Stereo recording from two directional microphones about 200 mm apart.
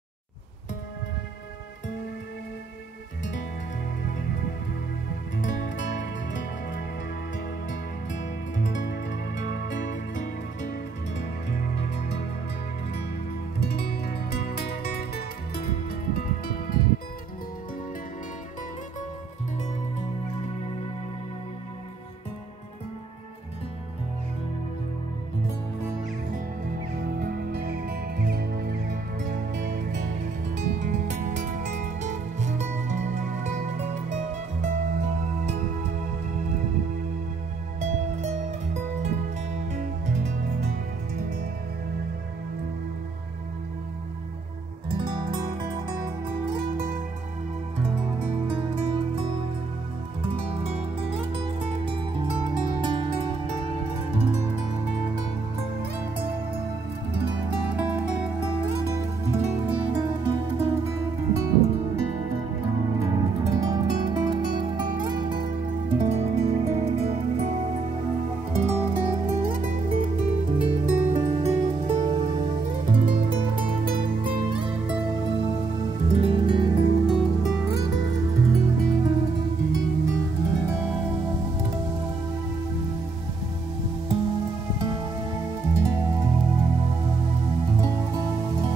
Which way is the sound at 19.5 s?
35° left (ahead or behind).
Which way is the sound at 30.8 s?
40° right (ahead or behind).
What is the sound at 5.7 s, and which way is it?
Music, 65° left (ahead or behind).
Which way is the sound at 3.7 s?
45° left (ahead or behind).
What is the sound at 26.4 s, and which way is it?
Music, 45° right (ahead or behind).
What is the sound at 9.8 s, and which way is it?
Music, 40° left (ahead or behind).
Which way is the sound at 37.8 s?
35° right (ahead or behind).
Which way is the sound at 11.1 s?
55° left (ahead or behind).